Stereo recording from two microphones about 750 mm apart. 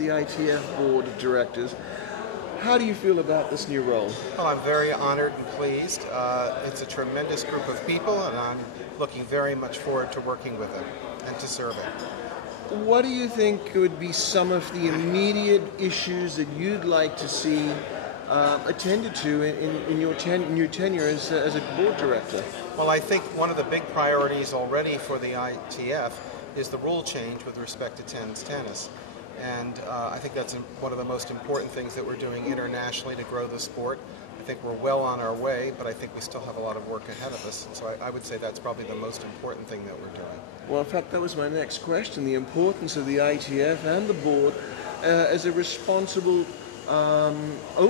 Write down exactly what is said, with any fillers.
The I T F Board of Directors. How do you feel about this new role? Oh, I'm very honored and pleased. Uh, it's a tremendous group of people, and I'm looking very much forward to working with them and to serving. What do you think would be some of the immediate issues that you'd like to see uh, attended to in, in, your, ten, in your tenure as, uh, as a board director? Well, I think one of the big priorities already for the I T F is the rule change with respect to TENS tennis. And uh, I think that's one of the most important things that we're doing internationally to grow the sport. I think we're well on our way, but I think we still have a lot of work ahead of us. And so I, I would say that's probably the most important thing that we're doing. Well, in fact, that was my next question, the importance of the I T F and the board uh, as a responsible um,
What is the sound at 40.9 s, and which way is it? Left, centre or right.
Speech, centre.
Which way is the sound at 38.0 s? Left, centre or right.
Right.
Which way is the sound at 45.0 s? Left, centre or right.
Centre.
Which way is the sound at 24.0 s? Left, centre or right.
Right.